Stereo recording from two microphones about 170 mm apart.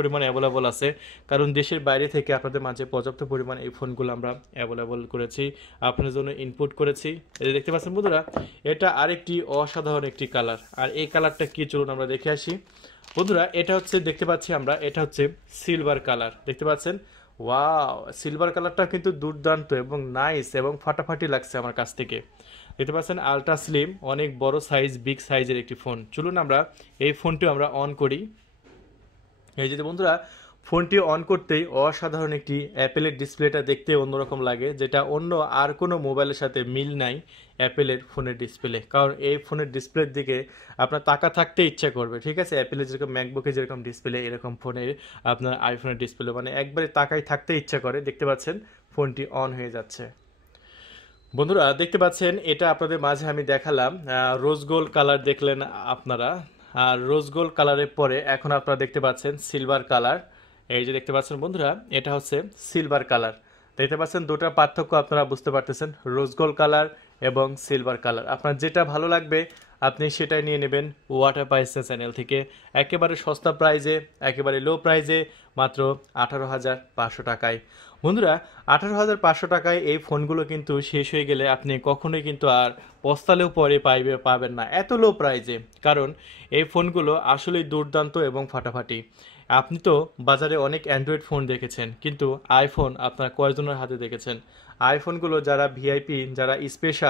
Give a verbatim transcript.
পরিমাণে অ্যাভেলেবল আছে, কারণ দেশের বাইরে থেকে আপনাদের মাঝে পর্যাপ্ত পরিমাণে এই ফোনগুলো আমরা অ্যাভেলেবল করেছি, আপনাদের জন্য ইনপুট করেছি। এই দেখতে পাচ্ছেন বন্ধুরা, এটা আরেকটি অসাধারণ একটি কালার। আর এই কালারটা কি চলুন আমরা দেখে আসি বন্ধুরা। এটা হচ্ছে দেখতে পাচ্ছি আমরা, এটা হচ্ছে সিলভার কালার, দেখতে পাচ্ছেন। ওয়াও, সিলভার কালারটা কিন্তু দুর্দান্ত এবং নাইস এবং ফাটাফাটি লাগছে আমার কাছ থেকে। দেখতে পাচ্ছেন আলট্রা স্লিম, অনেক বড় সাইজ, বিগ সাইজের একটি ফোন। চলুন আমরা এই ফোনটি আমরা অন করি। এই যে বন্ধুরা, ফোনটি অন করতেই অসাধারণ একটি অ্যাপেলের ডিসপ্লেটা দেখতে অন্যরকম লাগে, যেটা অন্য আর কোনো মোবাইলের সাথে মিল নাই অ্যাপেলের ফোনের ডিসপ্লে। কারণ এই ফোনের ডিসপ্লের দিকে আপনার তাকা থাকতে ইচ্ছা করবে, ঠিক আছে। অ্যাপেলের যেরকম ম্যাকবুকে যেরকম ডিসপ্লে, এরকম ফোনের আপনার আইফোনের ডিসপ্লে মানে একবারে তাকাই থাকতে ইচ্ছা করে। দেখতে পাচ্ছেন ফোনটি অন হয়ে যাচ্ছে বন্ধুরা। দেখতে পাচ্ছেন এটা আপনাদের মাঝে আমি দেখালাম, রোজ গোল্ড কালার দেখলেন আপনারা। আর রোজ গোল্ড কালারের পরে এখন আপনারা দেখতে পাচ্ছেন সিলভার কালার। এই যে দেখতে পাচ্ছেন বন্ধুরা, এটা হচ্ছে সিলভার কালার। দেখতে পাচ্ছেন দুটার পার্থক্য আপনারা বুঝতে পারতেছেন, রোজ গোল্ড কালার এবং সিলভার কালার। আপনার যেটা ভালো লাগবে আপনি সেটাই নিয়ে নেবেন ওয়াটার প্রাইসেস চ্যানেল থেকে, একেবারে সস্তা প্রাইজে, একেবারে লো প্রাইজে, মাত্র আঠারো হাজার পাঁচশো টাকায়। বন্ধুরা, আঠারো হাজার পাঁচশো টাকায় এই ফোনগুলো কিন্তু শেষ হয়ে গেলে আপনি কখনোই কিন্তু আর পস্তালেও পরে পাইবে পাবেন না এত লো প্রাইজে, কারণ এই ফোনগুলো আসলেই দুর্দান্ত এবং ফাটাফাটি। আপনি তো বাজারে অনেক অ্যান্ড্রয়েড ফোন দেখেছেন, কিন্তু আইফোন আপনার কয়জনের হাতে দেখেছেন? আইফোনগুলো যারা ভিআইপি, যারা স্পেশাল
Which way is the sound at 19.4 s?
15° left (ahead or behind).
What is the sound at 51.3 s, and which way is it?
Speech, 25° left (ahead or behind).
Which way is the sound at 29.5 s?
25° left (ahead or behind).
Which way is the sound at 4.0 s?
40° left (ahead or behind).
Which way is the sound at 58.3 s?
20° left (ahead or behind).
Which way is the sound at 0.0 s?
35° left (ahead or behind).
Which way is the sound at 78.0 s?
30° left (ahead or behind).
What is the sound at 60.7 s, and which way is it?
Speech, 30° left (ahead or behind).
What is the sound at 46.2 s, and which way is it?
Speech, 25° left (ahead or behind).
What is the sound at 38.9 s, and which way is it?
Speech, 30° left (ahead or behind).